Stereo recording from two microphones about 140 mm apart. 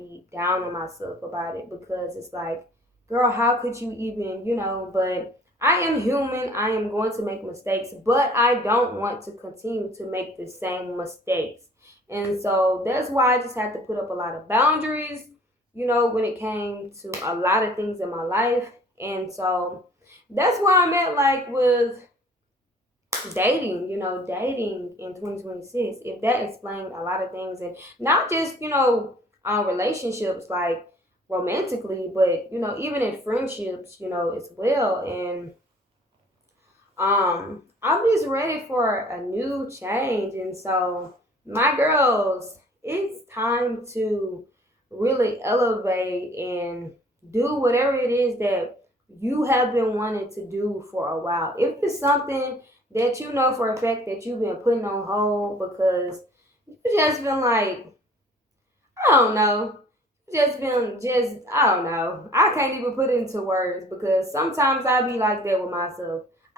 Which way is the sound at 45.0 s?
20° right (ahead or behind).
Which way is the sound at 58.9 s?
20° right (ahead or behind).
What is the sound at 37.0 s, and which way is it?
A woman's voice, 15° right (ahead or behind).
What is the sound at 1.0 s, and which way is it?
A woman's voice, 20° right (ahead or behind).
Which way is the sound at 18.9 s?
20° right (ahead or behind).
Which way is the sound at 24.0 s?
15° right (ahead or behind).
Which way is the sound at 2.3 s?
20° right (ahead or behind).